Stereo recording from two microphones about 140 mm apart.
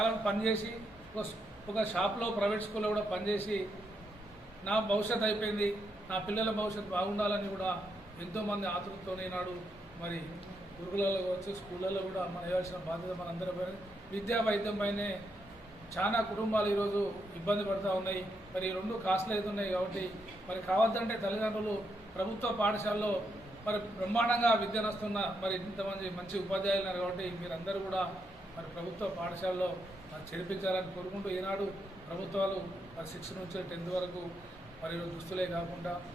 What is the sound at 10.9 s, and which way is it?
A man's voice, 15° left (ahead or behind).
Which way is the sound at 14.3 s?
10° left (ahead or behind).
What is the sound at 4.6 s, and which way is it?
A man's voice, 10° left (ahead or behind).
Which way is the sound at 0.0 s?
5° left (ahead or behind).